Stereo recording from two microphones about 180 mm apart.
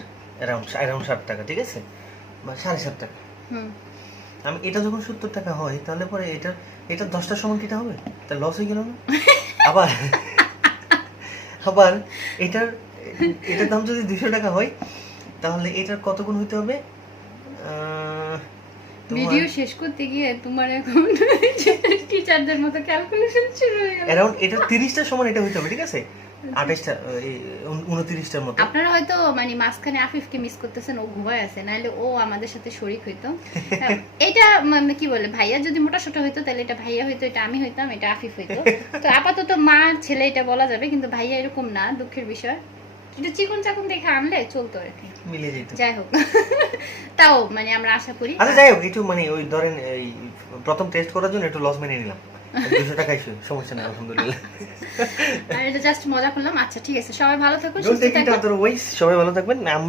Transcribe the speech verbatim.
Around around ষাট টাকা, ঠিক আছে, বা সাড়ে সাত টাকা। আমি এটা যখন সত্তর টাকা হয় তাহলে পরে এটা এটা দশটার সমান কিটা হবে? তা লস হয়ে গেল না? আবার আবার এটার এটার দাম যদি দুইশো টাকা হয় তাহলে এটার কত গুণ হইতে হবে? ভিডিও শেষ করতে গিয়ে তোমার এখন টিচারদের মতো ক্যালকুলেশন শুরু হয়ে গেল। अराउंड এটা তিরিশটার সমান এটা হইতে হবে, ঠিক আছে, আঠাশটা উনত্রিশটার মতো। আপনারা হয়তো মানে মাঝখানে আফিফকে মিস করতেছেন, ও ঘুমায় আছে, নাহলে ও আমাদের সাথে শরীক হইতো। এটা মানে কি বলে, ভাইয়া যদি মোটা সোটা হইতো তাহলে এটা ভাইয়া হইতো, এটা আমি হইতাম, এটা আফিফ হইতো। তো আপাতত মা ছেলে এটা বলা যাবে, কিন্তু ভাইয়া এরকম না, দুঃখের বিষয়। এটা চিকন চাকন দেখে আনলে চলতো আর কি, মিলে যেত। যাই হোক, তাও মানে আমরা আশা করি। আচ্ছা যাই হোক, একটু মানে ওই ধরেন এই প্রথম টেস্ট করার জন্য একটু লস মেনে নিলাম, দুশো টাকাই সমস্যা নেই, আলহামদুলিল্লাহ। আর এটা জাস্ট মজা করলাম। আচ্ছা ঠিক আছে, সবাই ভালো থাকুন, সুস্থ থাকুন, সবাই ভালো থাকবেন।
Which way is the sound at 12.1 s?
70° left (ahead or behind).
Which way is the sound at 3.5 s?
65° left (ahead or behind).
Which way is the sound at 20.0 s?
65° left (ahead or behind).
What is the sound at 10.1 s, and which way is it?
Laughter, 70° left (ahead or behind).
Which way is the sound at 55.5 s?
70° left (ahead or behind).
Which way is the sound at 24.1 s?
10° left (ahead or behind).